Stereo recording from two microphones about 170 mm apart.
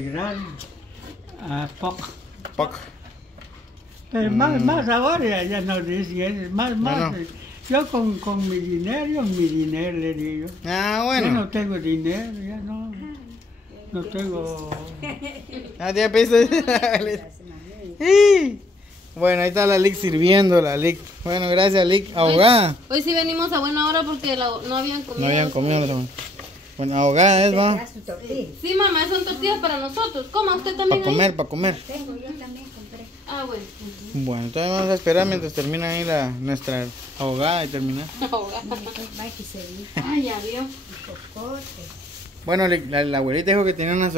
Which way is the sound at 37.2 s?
35° right (ahead or behind).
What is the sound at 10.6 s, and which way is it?
A man's voice, centre (ahead or behind).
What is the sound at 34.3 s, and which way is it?
Speech, 35° right (ahead or behind).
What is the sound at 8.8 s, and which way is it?
Speech, 20° right (ahead or behind).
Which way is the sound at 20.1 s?
30° right (ahead or behind).